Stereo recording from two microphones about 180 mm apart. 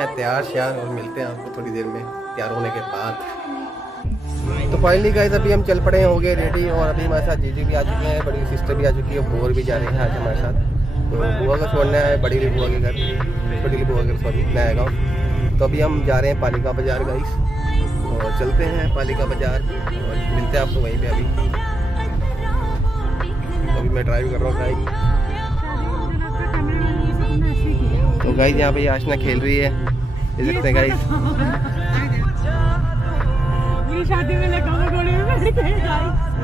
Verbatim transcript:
तैयार श्यार और मिलते हैं आपको थोड़ी देर में तैयार होने के बाद। तो फाइनली गाइस अभी हम चल पड़े हो गए रेडी और अभी हमारे साथ जीजी भी आ चुके हैं, बड़ी सिस्टर भी आ चुकी है, बोर भी जा रहे हैं आज हमारे साथ। तो बुआ को छोड़ना है बड़ी बुआ के घर, छोटी बुआ के सॉरी नया गाँव। तो अभी हम जा रहे हैं पालिका बाज़ार गाइस और चलते हैं पालिका बाज़ार और मिलते हैं आपको वहीं पे। अभी तो अभी मैं ड्राइव कर रहा हूँ गाइस। तो गाइस यहाँ पे आशना खेल रही है, देख सकते हैं गाइस। शादी में लगा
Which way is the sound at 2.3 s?
Centre (ahead or behind).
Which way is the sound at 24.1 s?
Centre (ahead or behind).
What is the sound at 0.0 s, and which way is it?
Speech, centre (ahead or behind).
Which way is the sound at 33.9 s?
Centre (ahead or behind).